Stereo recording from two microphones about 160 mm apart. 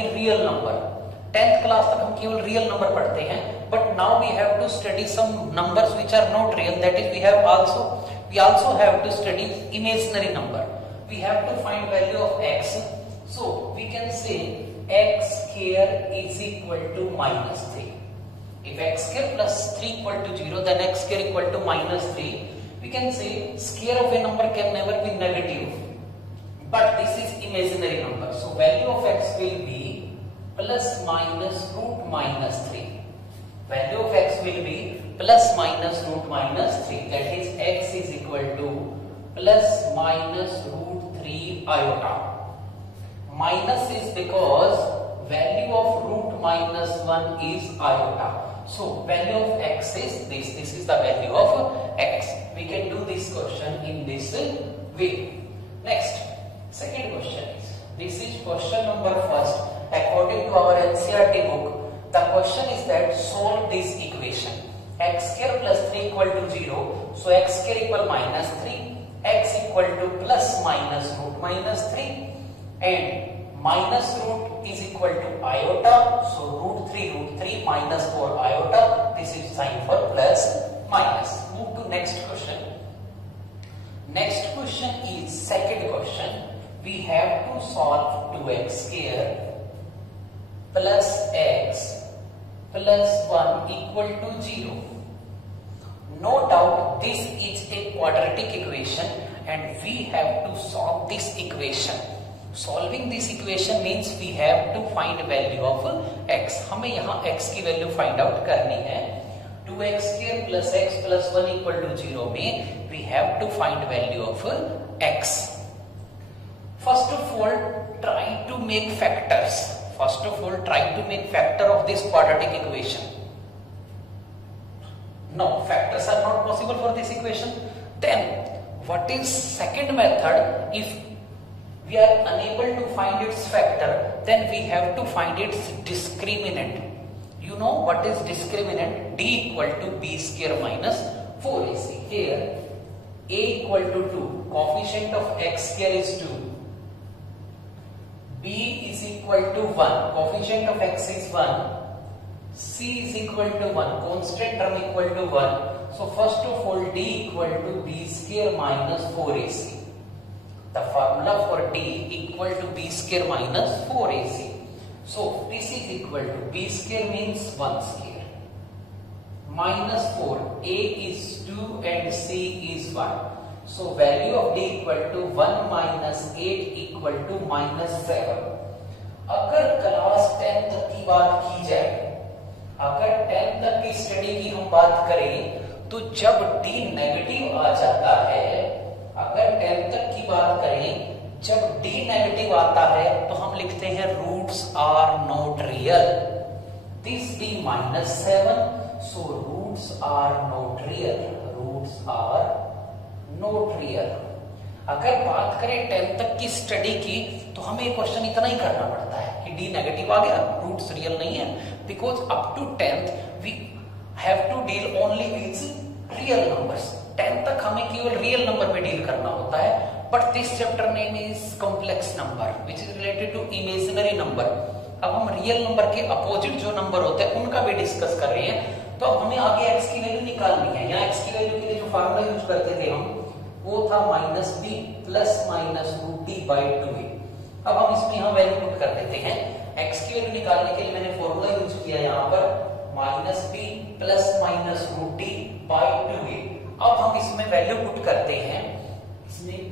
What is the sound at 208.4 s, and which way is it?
A man's voice, centre (ahead or behind).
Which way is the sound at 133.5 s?
5° right (ahead or behind).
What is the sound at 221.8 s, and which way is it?
A man's voice, centre (ahead or behind).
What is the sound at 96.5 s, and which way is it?
Speech, 15° left (ahead or behind).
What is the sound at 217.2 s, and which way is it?
A man's voice, centre (ahead or behind).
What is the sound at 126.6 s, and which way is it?
A woman's voice, centre (ahead or behind).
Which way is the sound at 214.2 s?
Centre (ahead or behind).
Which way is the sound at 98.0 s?
Centre (ahead or behind).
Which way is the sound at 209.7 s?
Centre (ahead or behind).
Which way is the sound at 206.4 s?
Centre (ahead or behind).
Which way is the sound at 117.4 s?
Centre (ahead or behind).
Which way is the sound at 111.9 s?
Centre (ahead or behind).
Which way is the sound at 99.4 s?
10° right (ahead or behind).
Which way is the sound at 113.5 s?
Centre (ahead or behind).